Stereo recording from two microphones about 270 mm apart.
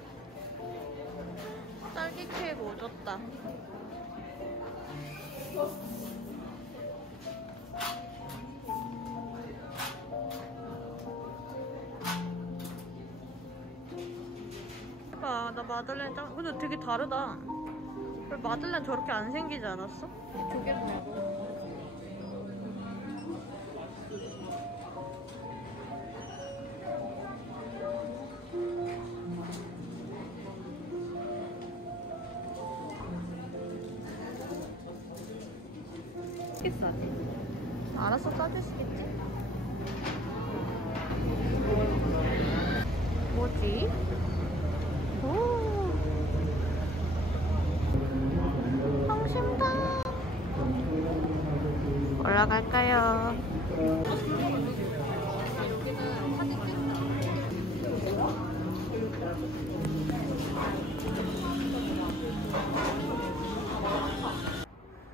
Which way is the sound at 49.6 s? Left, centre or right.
Centre.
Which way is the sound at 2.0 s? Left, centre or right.
Centre.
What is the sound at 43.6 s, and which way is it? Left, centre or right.
Vehicle, centre.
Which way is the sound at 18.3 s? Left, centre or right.
Centre.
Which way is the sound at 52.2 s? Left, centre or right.
Centre.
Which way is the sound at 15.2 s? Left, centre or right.
Centre.